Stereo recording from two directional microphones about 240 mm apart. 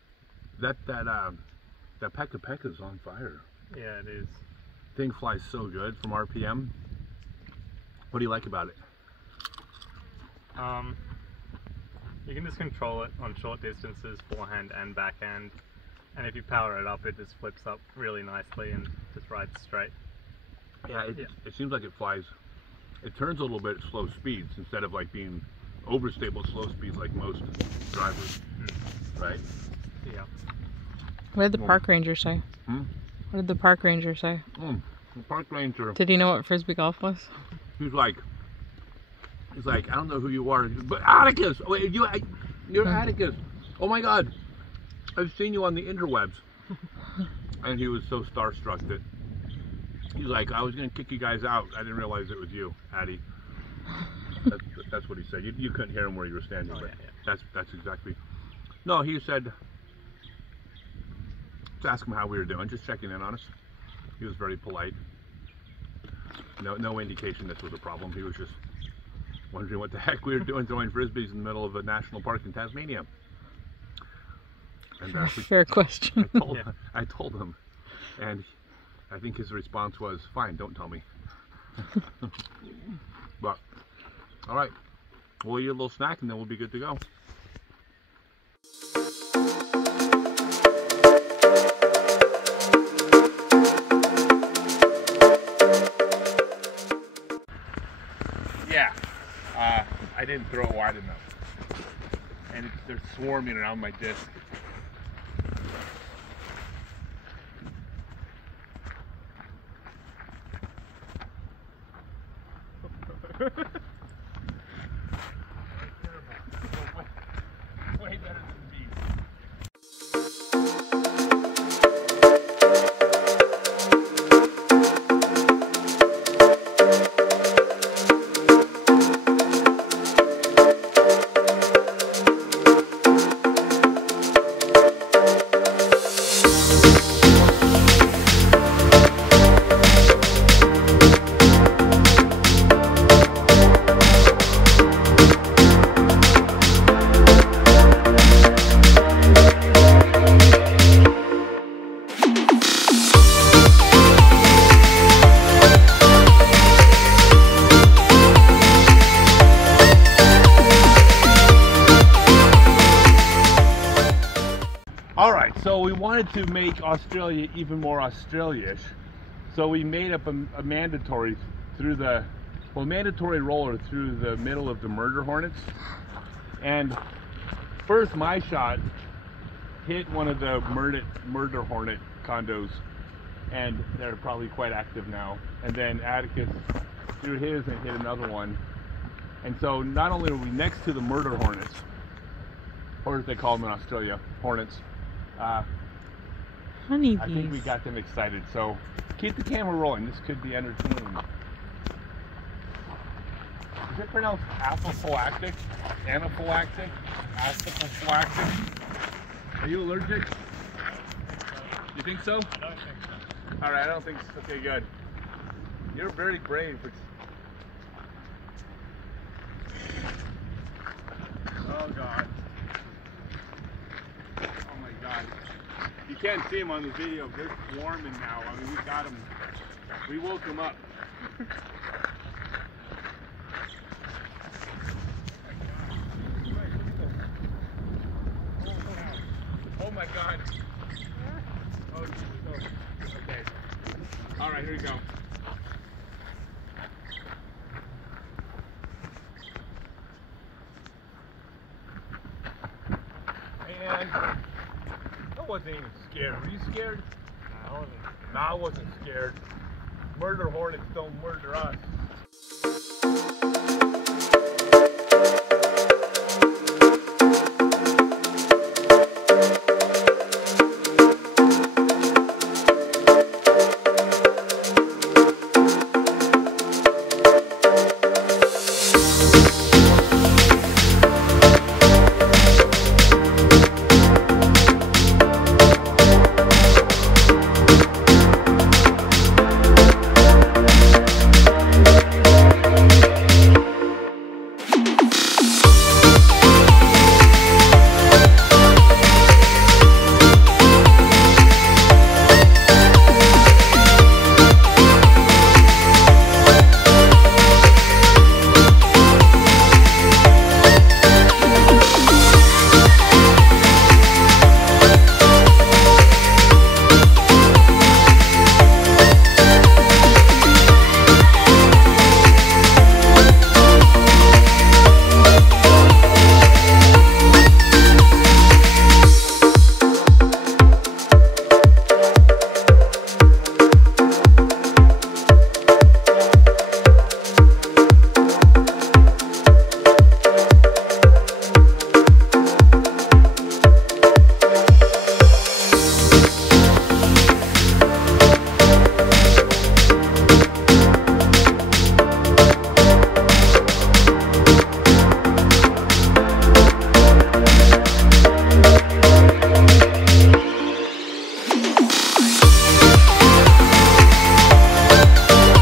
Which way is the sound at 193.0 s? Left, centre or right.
Centre.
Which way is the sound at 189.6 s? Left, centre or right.
Centre.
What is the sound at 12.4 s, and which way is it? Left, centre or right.
Speech, right.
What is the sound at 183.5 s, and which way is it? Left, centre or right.
Speech, right.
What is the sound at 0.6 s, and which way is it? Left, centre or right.
A man's voice, centre.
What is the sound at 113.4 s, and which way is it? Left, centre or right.
Vehicle, right.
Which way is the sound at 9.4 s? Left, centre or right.
Centre.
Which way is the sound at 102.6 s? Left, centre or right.
Right.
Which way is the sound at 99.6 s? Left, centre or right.
Right.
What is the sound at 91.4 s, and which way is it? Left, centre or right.
Music, centre.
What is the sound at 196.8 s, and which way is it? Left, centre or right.
Speech, centre.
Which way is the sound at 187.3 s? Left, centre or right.
Centre.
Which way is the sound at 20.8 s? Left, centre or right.
Centre.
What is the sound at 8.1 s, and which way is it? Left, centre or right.
A man's voice, centre.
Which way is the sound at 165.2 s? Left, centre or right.
Centre.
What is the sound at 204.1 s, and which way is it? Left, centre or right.
Speech, right.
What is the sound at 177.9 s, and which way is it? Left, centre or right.
Speech, centre.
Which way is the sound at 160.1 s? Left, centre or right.
Centre.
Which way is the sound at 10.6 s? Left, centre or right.
Right.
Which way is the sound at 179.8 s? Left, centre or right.
Right.